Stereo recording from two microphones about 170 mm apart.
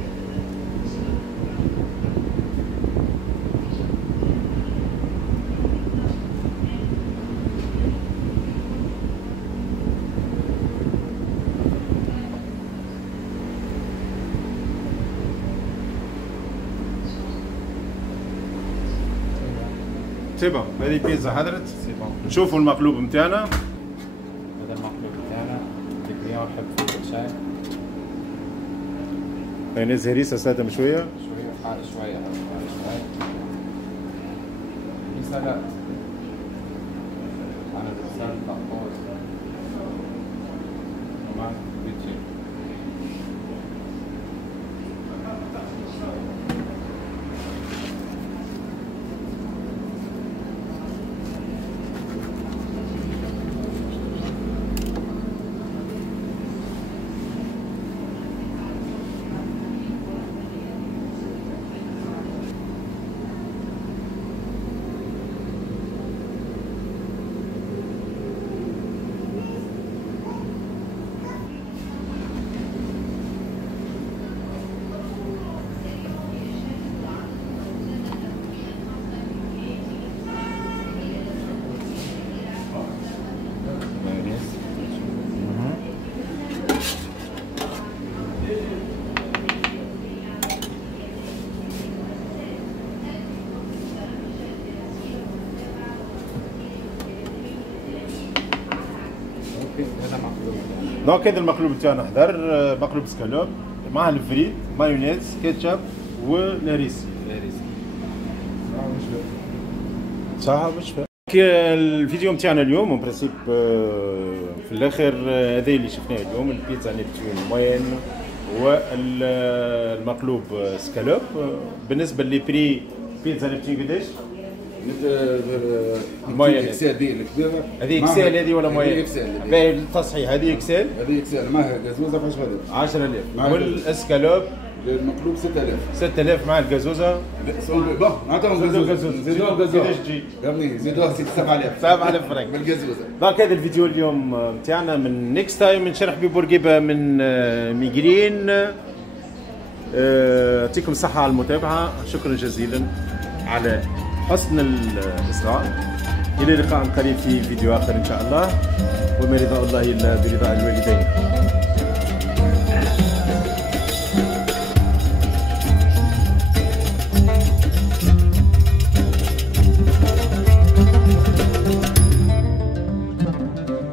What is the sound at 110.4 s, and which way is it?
A man's voice, centre (ahead or behind).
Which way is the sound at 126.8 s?
45° left (ahead or behind).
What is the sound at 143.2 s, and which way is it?
A man's voice, 15° left (ahead or behind).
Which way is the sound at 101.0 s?
15° right (ahead or behind).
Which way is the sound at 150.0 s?
20° left (ahead or behind).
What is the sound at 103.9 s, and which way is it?
A man's voice, 10° left (ahead or behind).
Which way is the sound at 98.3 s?
10° left (ahead or behind).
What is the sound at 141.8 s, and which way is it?
A man's voice, centre (ahead or behind).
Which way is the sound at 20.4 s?
5° left (ahead or behind).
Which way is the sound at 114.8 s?
Centre (ahead or behind).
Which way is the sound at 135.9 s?
Centre (ahead or behind).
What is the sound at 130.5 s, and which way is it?
A man's voice, 10° left (ahead or behind).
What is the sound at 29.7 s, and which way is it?
Speech, 15° left (ahead or behind).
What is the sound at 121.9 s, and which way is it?
Speech, centre (ahead or behind).